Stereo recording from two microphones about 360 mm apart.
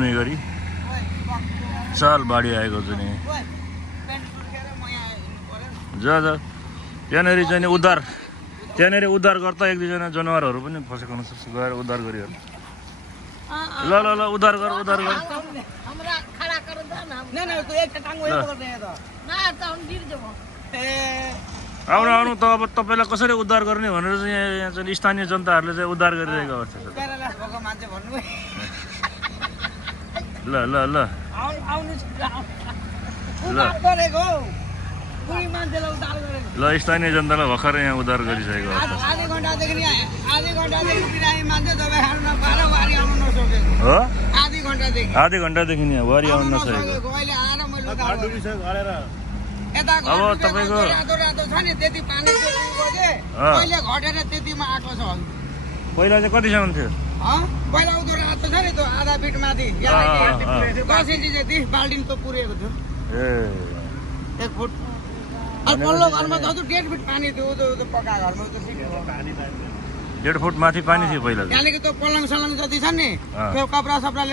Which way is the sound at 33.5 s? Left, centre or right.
Centre.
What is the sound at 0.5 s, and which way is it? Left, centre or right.
Vehicle, right.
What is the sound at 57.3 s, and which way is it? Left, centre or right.
Speech, right.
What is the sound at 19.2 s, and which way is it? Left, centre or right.
Vehicle, centre.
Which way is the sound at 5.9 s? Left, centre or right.
Centre.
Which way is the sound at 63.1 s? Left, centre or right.
Centre.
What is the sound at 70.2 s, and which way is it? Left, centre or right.
Speech, centre.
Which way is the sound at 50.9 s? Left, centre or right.
Right.